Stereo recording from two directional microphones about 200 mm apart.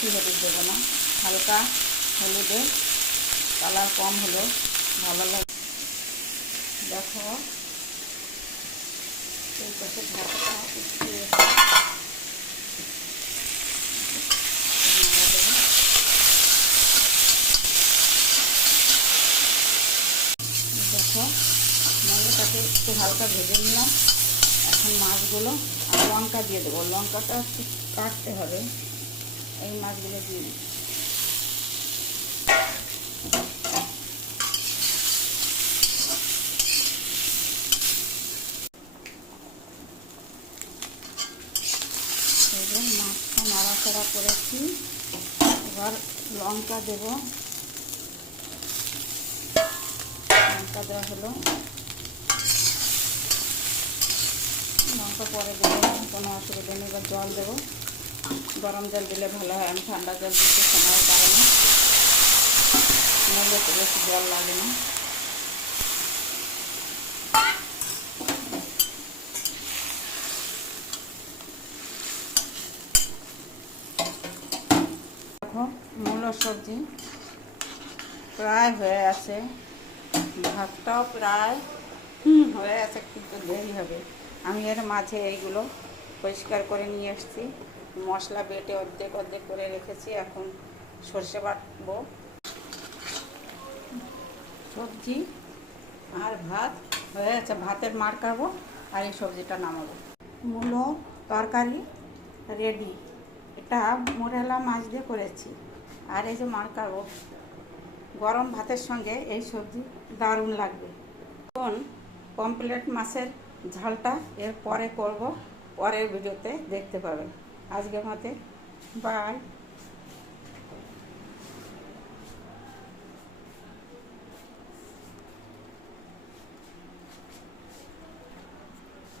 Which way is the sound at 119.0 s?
15° right (ahead or behind).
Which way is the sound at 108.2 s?
15° left (ahead or behind).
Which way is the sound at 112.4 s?
15° right (ahead or behind).